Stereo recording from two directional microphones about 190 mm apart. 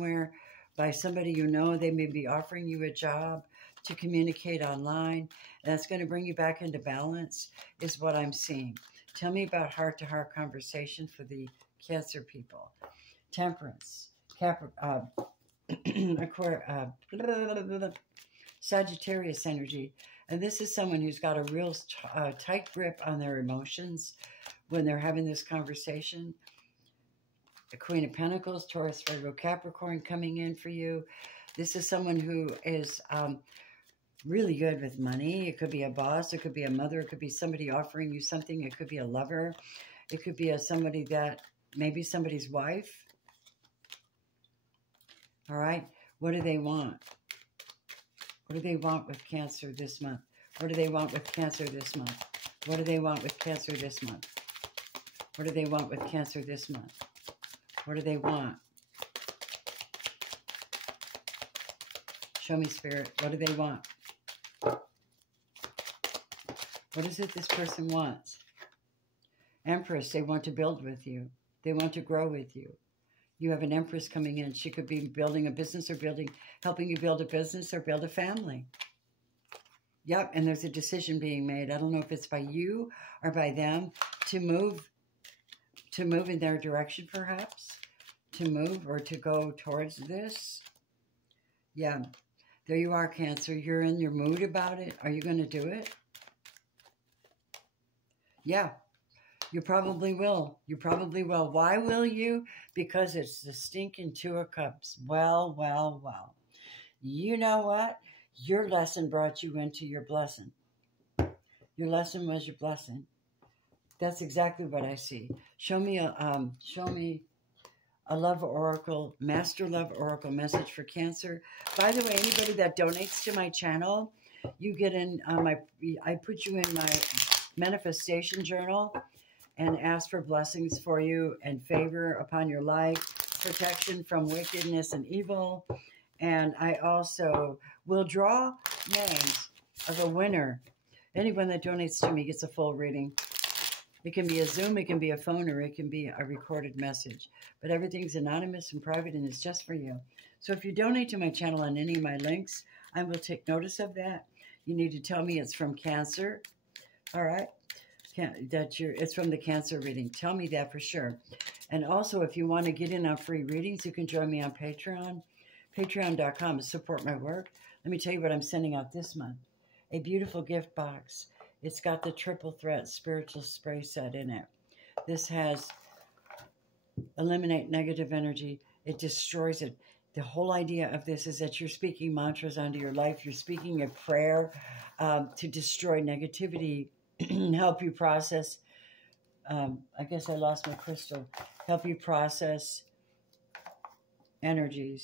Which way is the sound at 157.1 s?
50° right (ahead or behind).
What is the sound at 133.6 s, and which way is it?
Speech, 50° right (ahead or behind).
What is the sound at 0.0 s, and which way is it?
Speech, 50° right (ahead or behind).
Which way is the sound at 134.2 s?
30° right (ahead or behind).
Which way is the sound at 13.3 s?
30° right (ahead or behind).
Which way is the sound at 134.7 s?
50° right (ahead or behind).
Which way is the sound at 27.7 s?
45° right (ahead or behind).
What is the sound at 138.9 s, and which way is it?
Speech, 25° right (ahead or behind).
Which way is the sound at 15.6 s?
40° right (ahead or behind).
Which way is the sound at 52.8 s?
40° right (ahead or behind).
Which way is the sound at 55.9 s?
40° right (ahead or behind).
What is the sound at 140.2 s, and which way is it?
Speech, 45° right (ahead or behind).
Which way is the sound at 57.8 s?
40° right (ahead or behind).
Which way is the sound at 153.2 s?
50° right (ahead or behind).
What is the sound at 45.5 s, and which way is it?
Speech, 45° right (ahead or behind).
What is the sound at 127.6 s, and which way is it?
Speech, 45° right (ahead or behind).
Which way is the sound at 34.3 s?
45° right (ahead or behind).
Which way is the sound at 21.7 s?
40° right (ahead or behind).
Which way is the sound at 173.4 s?
35° right (ahead or behind).